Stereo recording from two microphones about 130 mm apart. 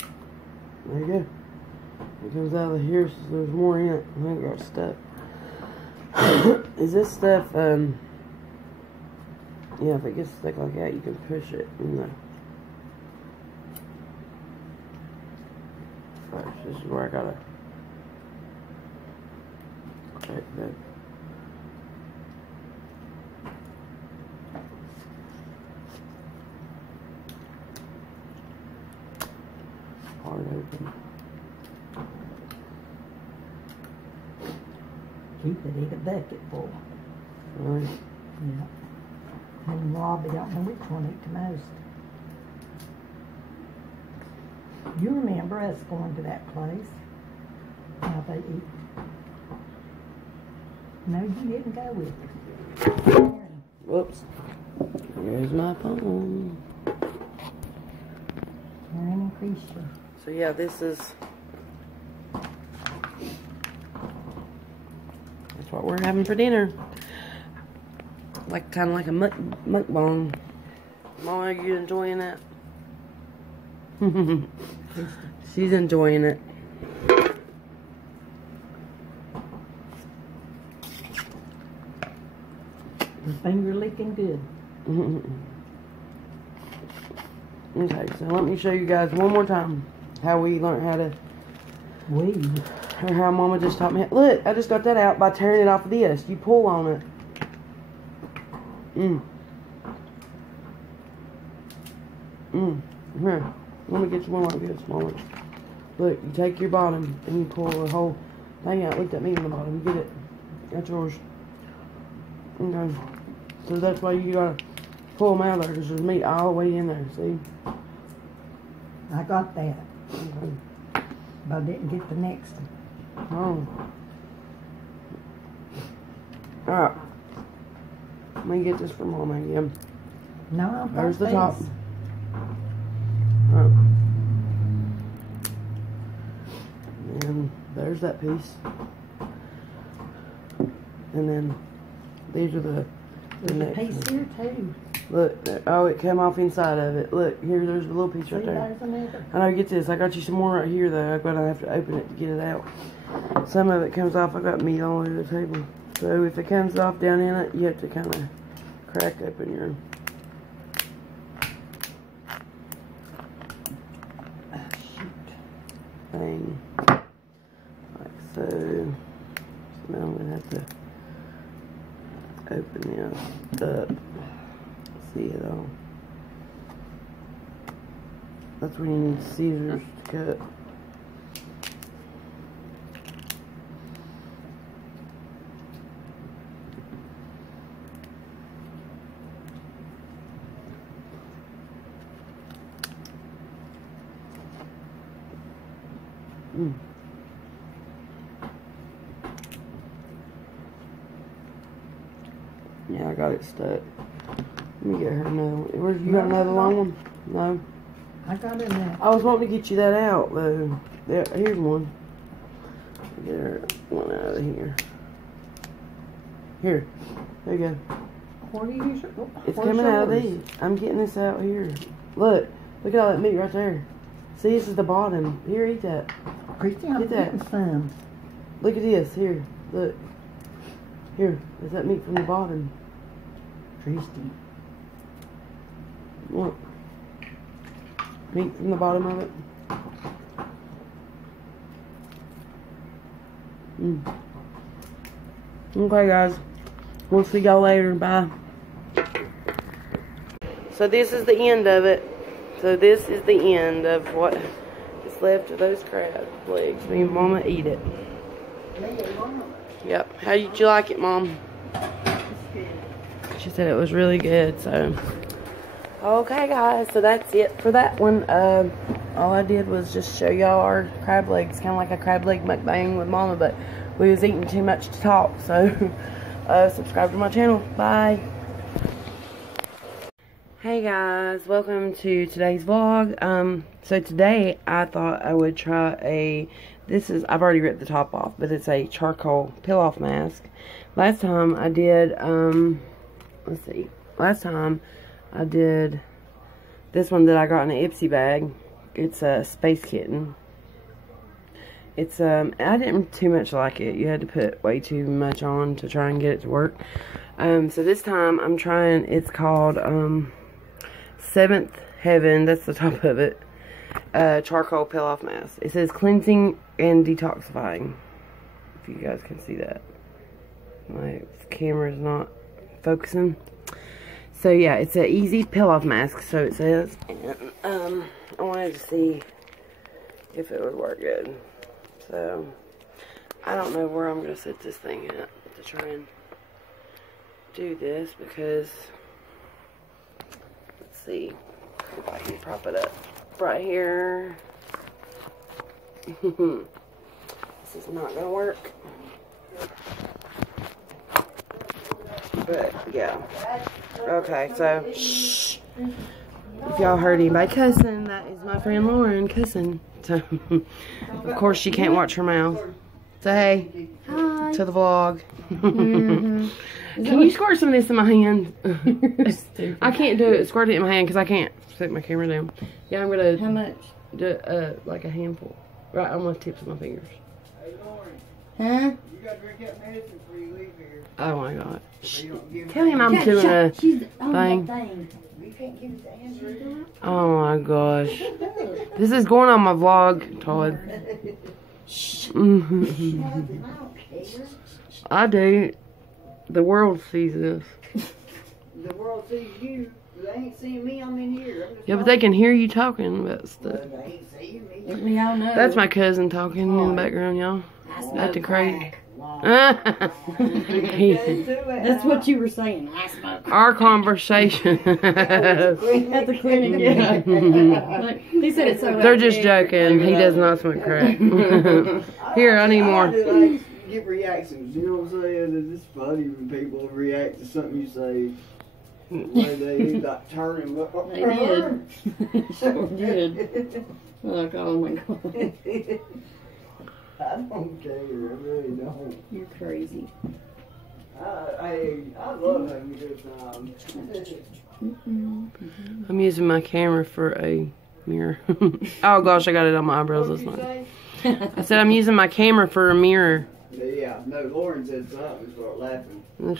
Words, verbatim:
There you go. It comes out of here, so there's more in it. I think I got stuff. Is this stuff, um, yeah, if it gets stuck like that, you can push it in the, right, this is where I gotta, right there. Hard open. You could eat a bucket full. Really? Yeah. And Robbie don't know which one eat the most. You remember us going to that place? How they eat. No, you didn't go with us. Whoops. Here's my phone. You're Christian. So yeah, this is... what we're having for dinner, like kind of like a muck mukbang. Mama, are you enjoying it? She's enjoying it. The finger licking good. Okay, so let me show you guys one more time how we learned how to weave. Or how Mama just taught me. Look, I just got that out by tearing it off of this. You pull on it. Mmm. Mmm. Here. Let me get you one like this, Mama. Look, you take your bottom and you pull the whole thing out. Look at me in the bottom. Get it. That's yours. Okay. So that's why you gotta pull them out of there, because there's meat all the way in there. See? I got that. Okay. But I didn't get the next one. Oh. Alright. Let me get this for Mama again. No, there's the top. Alright. And there's that piece. And then these are the, the next piece one. Here too. Look, oh, it came off inside of it. Look, here, there's a little piece right there. I know, get this. I got you some more right here, though. I'm going to have to open it to get it out. Some of it comes off. I got meat all over the table. So if it comes off down in it, you have to kind of crack open your... thing. Like so. So now I'm going to have to open this up. See it all. That's when you need scissors to cut. Mm. Yeah, I got it stuck. Let me get her another one. Where's, you got another long one? No? I got it now. I was wanting to get you that out, though. There, here's one. Get her one out of here. Here. There you go. What do you use? Oh, it's coming out of these. I'm getting this out here. Look. Look at all that meat right there. See, this is the bottom. Here, eat that. Christian, I'm getting some. Look at this. Here. Look. Here. There's that meat from the bottom. Christian. You want pink from the bottom of it? Mm. Okay, guys. We'll see y'all later. Bye. So this is the end of it. So this is the end of what is left of those crab legs. Me and Mama eat it. Yep. How did you like it, Mom? She said it was really good. So, okay, guys. So that's it for that one. Uh, all I did was just show y'all our crab legs, kind of like a crab leg mukbang with Mama, but we was eating too much to talk. So, uh, subscribe to my channel. Bye. Hey guys, welcome to today's vlog. Um, so today I thought I would try a, this is, I've already ripped the top off, but it's a charcoal peel-off mask. Last time I did, um, let's see, last time I did this one that I got in an Ipsy bag. It's a Space Kitten. It's, um, I didn't too much like it. You had to put way too much on to try and get it to work. Um, so this time I'm trying, it's called, um, Seventh Heaven, that's the top of it, uh, charcoal peel-off mask. It says cleansing and detoxifying, if you guys can see that. My camera's not focusing. So yeah, it's an easy peel-off mask, so it says. And, um, I wanted to see if it would work good. So, I don't know where I'm going to set this thing at to try and do this, because see if I can prop it up right here. This is not gonna work, but yeah. Okay, so shh. If y'all heard anybody cussing, that is my friend Lauren cussing. So of course she can't watch her mouth. Say hey hi to the vlog. Mm-hmm. Can you squirt some of this in my hand? I can't do it. Squirt it in my hand because I can't set my camera down. Yeah, I'm gonna. How much? Do uh like a handful, right on the tips of my fingers. Hey Lauren. Huh? You gotta drink that medicine before you leave here. Oh my God. Tell him I'm yeah, doing a thing. thing. We can't give it to Andrew. Oh my gosh. This is going on my vlog, Todd. I do. The world sees this. The world sees you. They ain't seeing me. I'm in here. I'm yeah, but they can hear you talking about stuff. Well, they ain't seeing me. Let me all know. That's my cousin talking oh, in the background, y'all. Acting crazy. That's what you were saying. Our conversation. At the clinic. Yeah. Like, he said it so. They're just joking. He does not smoke crack. Here, I need more. Get reactions, you know what I'm saying? It's funny when people react to something you say. When they like turn and look. They did. Sure did. Like, oh my God. I don't care. I really don't. You're crazy. I I, I love having a good time. Mm-mm. I'm using my camera for a mirror. Oh gosh, I got it on my eyebrows last night. I said I'm using my camera for a mirror. Yeah, no, Lauren said something, start laughing.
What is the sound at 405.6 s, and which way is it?
Speech, centre (ahead or behind).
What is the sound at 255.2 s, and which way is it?
Speech, 25° right (ahead or behind).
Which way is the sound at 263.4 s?
5° right (ahead or behind).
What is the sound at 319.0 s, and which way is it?
Speech, 10° left (ahead or behind).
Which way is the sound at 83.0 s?
25° left (ahead or behind).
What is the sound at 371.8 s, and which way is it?
Speech, 10° right (ahead or behind).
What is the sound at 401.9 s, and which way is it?
Speech, 5° right (ahead or behind).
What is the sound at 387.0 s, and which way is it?
Speech, 5° left (ahead or behind).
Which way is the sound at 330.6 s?
25° left (ahead or behind).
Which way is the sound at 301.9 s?
15° left (ahead or behind).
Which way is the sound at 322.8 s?
Centre (ahead or behind).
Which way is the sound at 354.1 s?
5° right (ahead or behind).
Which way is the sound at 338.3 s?
Centre (ahead or behind).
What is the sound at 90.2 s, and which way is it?
A man's voice, 25° left (ahead or behind).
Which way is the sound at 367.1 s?
10° left (ahead or behind).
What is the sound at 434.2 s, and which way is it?
Speech, 60° left (ahead or behind).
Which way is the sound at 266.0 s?
5° left (ahead or behind).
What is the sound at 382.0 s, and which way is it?
Speech, 20° left (ahead or behind).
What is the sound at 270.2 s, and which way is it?
A woman's voice, 10° left (ahead or behind).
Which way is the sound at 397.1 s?
Centre (ahead or behind).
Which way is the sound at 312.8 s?
15° left (ahead or behind).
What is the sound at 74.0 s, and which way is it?
Speech, 15° left (ahead or behind).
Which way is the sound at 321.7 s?
20° left (ahead or behind).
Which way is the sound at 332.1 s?
15° left (ahead or behind).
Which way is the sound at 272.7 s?
5° left (ahead or behind).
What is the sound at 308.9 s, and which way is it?
Speech, 35° left (ahead or behind).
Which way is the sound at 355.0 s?
60° left (ahead or behind).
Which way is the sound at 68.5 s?
Centre (ahead or behind).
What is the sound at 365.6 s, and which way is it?
Speech, 5° right (ahead or behind).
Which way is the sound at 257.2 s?
5° right (ahead or behind).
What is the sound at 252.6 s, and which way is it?
Speech, 5° left (ahead or behind).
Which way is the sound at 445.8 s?
Centre (ahead or behind).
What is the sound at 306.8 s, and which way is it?
Speech, centre (ahead or behind).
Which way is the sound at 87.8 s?
25° right (ahead or behind).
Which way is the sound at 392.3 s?
5° right (ahead or behind).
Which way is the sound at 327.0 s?
10° right (ahead or behind).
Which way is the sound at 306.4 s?
15° right (ahead or behind).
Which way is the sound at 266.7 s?
15° left (ahead or behind).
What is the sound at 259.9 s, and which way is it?
Speech, centre (ahead or behind).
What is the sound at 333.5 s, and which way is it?
Speech, 5° left (ahead or behind).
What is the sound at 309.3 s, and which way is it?
Speech, 15° left (ahead or behind).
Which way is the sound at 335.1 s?
10° right (ahead or behind).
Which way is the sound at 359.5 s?
Centre (ahead or behind).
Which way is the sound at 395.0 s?
5° right (ahead or behind).